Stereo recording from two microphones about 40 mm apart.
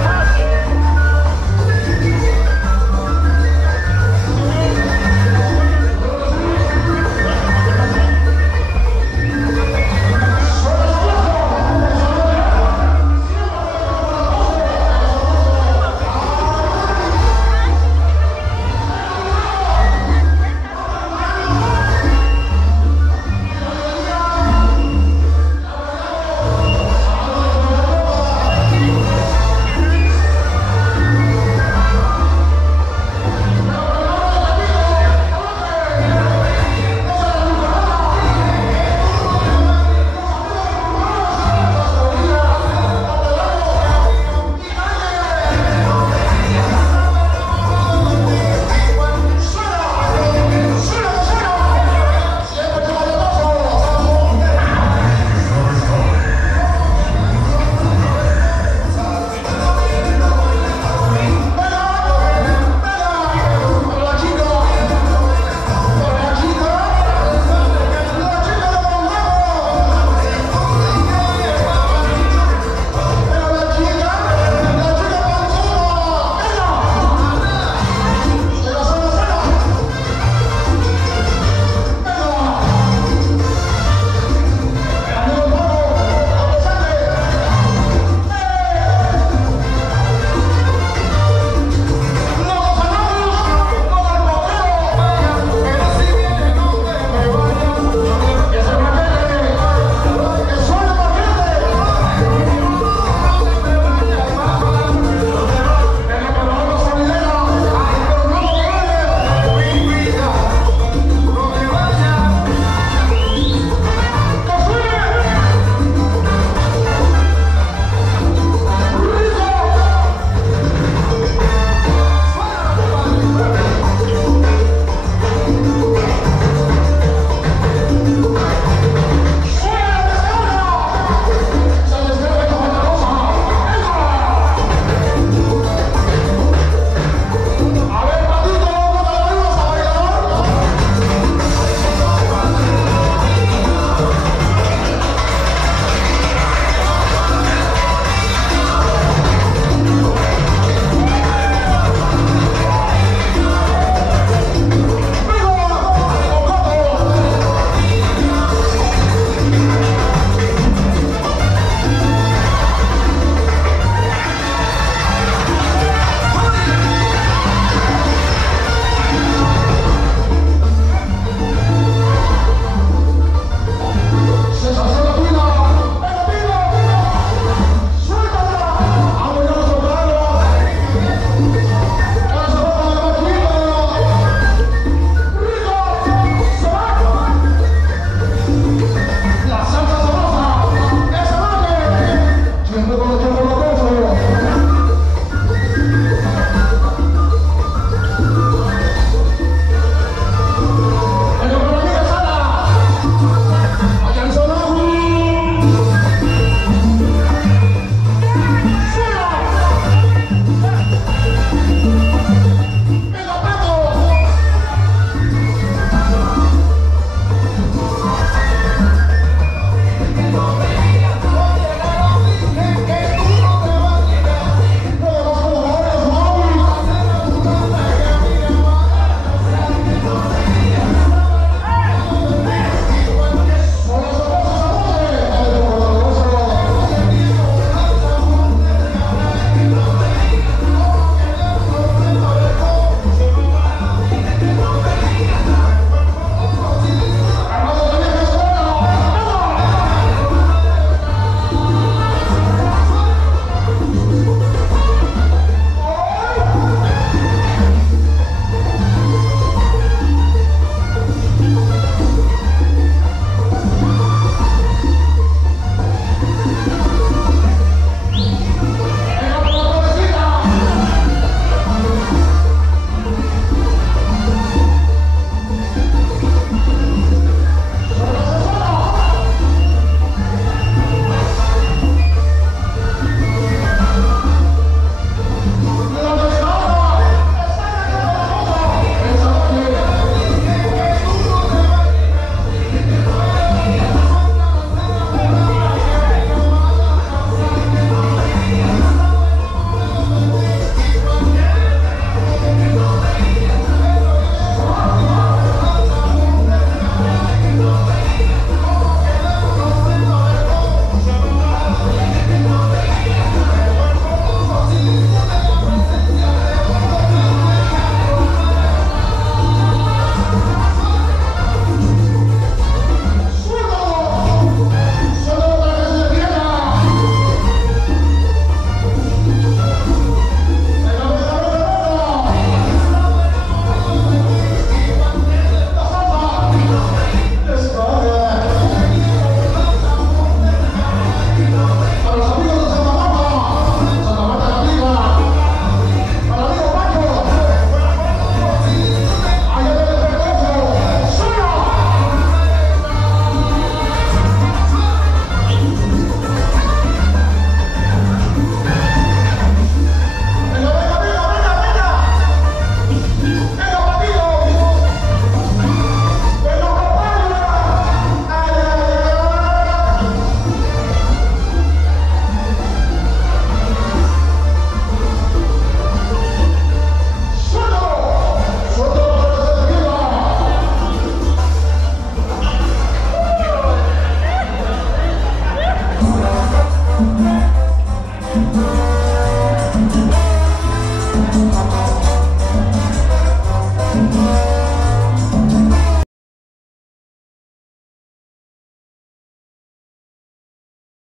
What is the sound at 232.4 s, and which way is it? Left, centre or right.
Music, centre.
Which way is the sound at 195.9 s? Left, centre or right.
Right.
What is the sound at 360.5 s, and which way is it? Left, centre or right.
Music, right.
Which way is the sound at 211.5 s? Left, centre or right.
Centre.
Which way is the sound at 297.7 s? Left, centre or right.
Right.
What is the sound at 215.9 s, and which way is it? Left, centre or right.
Music, centre.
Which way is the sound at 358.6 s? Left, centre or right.
Right.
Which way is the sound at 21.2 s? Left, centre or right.
Right.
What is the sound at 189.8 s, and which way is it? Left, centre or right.
Music, right.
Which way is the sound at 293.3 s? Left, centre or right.
Right.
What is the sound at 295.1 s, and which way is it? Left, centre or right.
Music, centre.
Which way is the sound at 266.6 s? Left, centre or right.
Right.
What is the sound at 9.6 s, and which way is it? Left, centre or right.
Music, right.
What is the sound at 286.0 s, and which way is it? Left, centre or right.
Music, right.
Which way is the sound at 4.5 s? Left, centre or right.
Right.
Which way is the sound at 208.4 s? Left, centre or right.
Centre.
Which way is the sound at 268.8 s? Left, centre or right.
Centre.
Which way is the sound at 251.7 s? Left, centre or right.
Centre.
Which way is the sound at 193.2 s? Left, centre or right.
Right.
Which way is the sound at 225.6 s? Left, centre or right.
Centre.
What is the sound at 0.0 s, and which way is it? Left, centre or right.
Music, right.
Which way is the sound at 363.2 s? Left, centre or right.
Right.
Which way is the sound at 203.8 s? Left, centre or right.
Centre.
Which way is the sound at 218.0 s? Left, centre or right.
Centre.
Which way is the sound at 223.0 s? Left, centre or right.
Right.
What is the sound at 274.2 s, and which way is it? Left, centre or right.
Music, right.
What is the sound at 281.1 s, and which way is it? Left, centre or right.
Music, right.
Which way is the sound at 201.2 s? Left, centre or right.
Right.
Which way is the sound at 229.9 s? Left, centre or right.
Right.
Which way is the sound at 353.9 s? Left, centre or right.
Right.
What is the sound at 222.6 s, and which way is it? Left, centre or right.
Music, right.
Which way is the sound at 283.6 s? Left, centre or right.
Right.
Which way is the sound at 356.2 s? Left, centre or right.
Right.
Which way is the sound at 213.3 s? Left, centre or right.
Centre.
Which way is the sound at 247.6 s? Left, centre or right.
Right.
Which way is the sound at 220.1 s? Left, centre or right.
Right.